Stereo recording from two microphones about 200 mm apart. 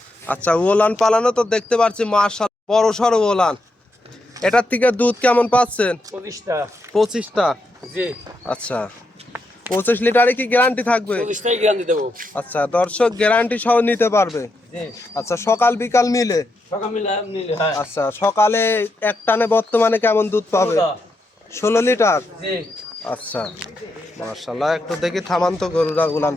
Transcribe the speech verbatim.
আচ্ছা ওলান পালানো তো দেখতে পাচ্ছি মাশাআল্লাহ বড় সরো ওলান। এটার থেকে দুধ কেমন পাচ্ছেন? পঁচিশটা। পঁচিশটা? জি। আচ্ছা পঁচিশ লিটারে কি গ্যারান্টি থাকবে? পঁচিশটাই গ্যারান্টি দেব। আচ্ছা দর্শক গ্যারান্টি সহ নিতে পারবে? জি। আচ্ছা সকাল বিকাল মিলে? সকাল মিলে মিলে হ্যাঁ। আচ্ছা সকালে এক টানে বর্তমানে কেমন দুধ পাবে? ষোলো লিটার? জি। আচ্ছা মাশাআল্লাহ একটু দেখি থামান তো গরুরা উলান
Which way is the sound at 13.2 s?
5° left (ahead or behind).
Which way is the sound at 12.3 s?
10° left (ahead or behind).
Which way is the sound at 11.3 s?
40° right (ahead or behind).